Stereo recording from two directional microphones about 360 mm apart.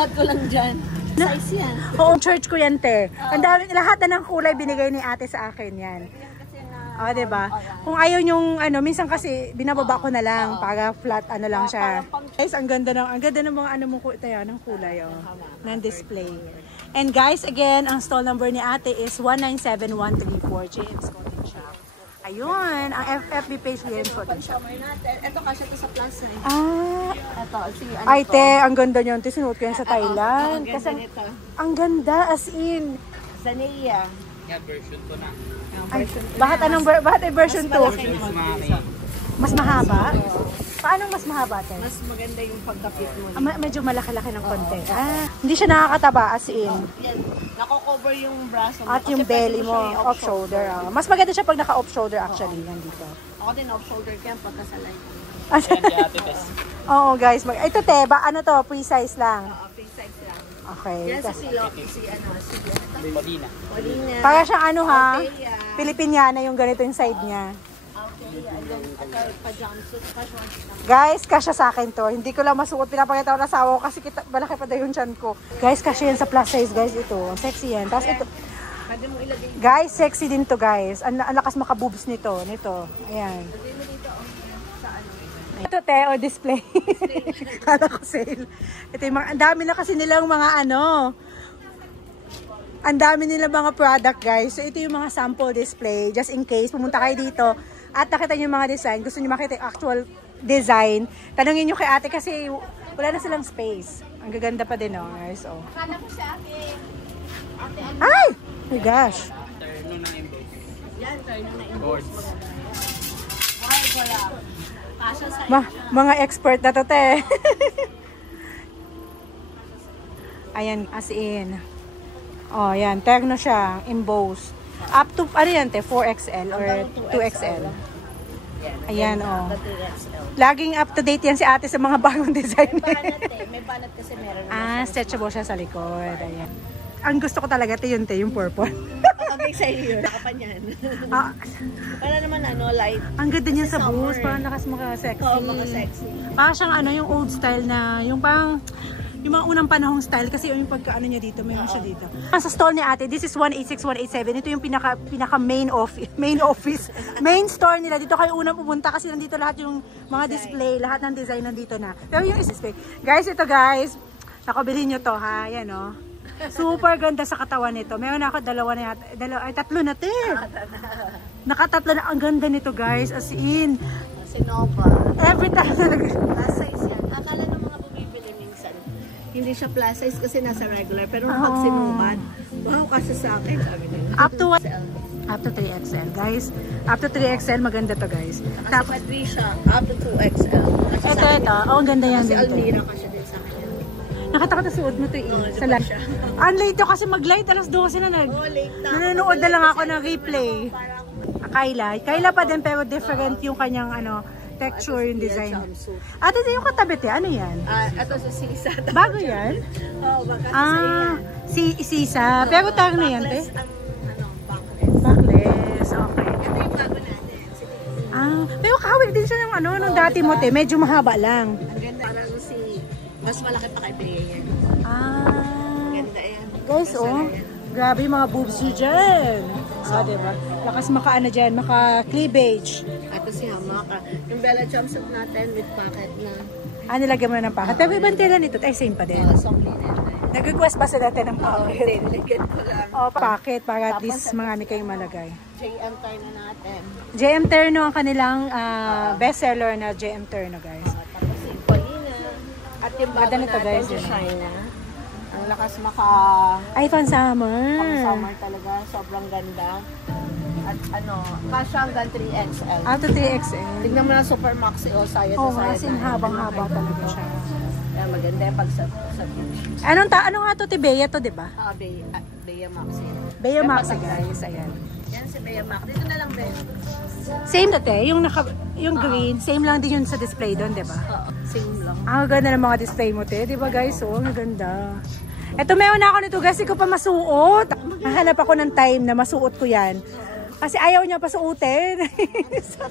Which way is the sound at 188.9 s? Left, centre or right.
Right.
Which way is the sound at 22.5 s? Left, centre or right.
Centre.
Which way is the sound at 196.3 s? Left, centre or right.
Centre.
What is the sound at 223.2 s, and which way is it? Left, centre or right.
A woman's voice, right.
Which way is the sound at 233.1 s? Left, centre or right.
Right.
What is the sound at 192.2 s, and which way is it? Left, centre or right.
Speech, right.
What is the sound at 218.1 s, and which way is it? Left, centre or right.
A woman's voice, centre.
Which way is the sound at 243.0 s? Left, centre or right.
Centre.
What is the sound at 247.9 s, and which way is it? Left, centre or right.
A woman's voice, centre.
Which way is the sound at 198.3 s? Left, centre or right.
Right.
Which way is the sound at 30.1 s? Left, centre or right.
Centre.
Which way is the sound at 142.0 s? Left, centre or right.
Centre.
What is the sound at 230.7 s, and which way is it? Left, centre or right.
Speech, centre.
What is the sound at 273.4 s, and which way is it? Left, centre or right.
A woman's voice, centre.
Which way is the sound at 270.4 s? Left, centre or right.
Centre.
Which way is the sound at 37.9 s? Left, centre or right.
Left.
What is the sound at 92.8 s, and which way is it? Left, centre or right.
A woman's voice, centre.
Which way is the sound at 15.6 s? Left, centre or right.
Centre.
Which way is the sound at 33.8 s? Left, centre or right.
Centre.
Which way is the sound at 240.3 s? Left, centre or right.
Centre.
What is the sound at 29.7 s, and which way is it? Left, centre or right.
Speech, left.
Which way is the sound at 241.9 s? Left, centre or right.
Right.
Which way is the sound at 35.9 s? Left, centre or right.
Centre.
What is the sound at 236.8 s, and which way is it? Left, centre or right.
Speech, centre.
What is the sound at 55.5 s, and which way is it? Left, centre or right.
Speech, centre.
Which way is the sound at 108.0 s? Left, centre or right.
Centre.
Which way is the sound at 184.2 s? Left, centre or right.
Centre.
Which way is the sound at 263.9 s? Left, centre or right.
Left.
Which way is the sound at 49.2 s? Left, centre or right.
Centre.